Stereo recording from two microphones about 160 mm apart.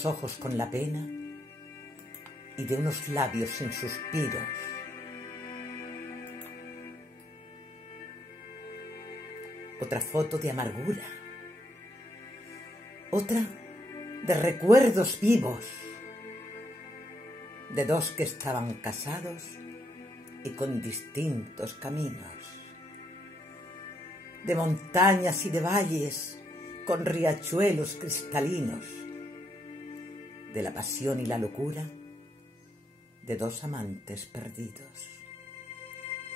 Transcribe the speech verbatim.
ojos con la pena y de unos labios sin suspiros. Otra foto de amargura. Otra de recuerdos vivos. De dos que estaban casados y con distintos caminos. De montañas y de valles con riachuelos cristalinos. De la pasión y la locura de dos amantes perdidos.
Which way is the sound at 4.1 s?
20° left (ahead or behind).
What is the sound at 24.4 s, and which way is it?
Speech, 15° right (ahead or behind).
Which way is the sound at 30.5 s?
15° right (ahead or behind).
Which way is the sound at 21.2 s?
15° right (ahead or behind).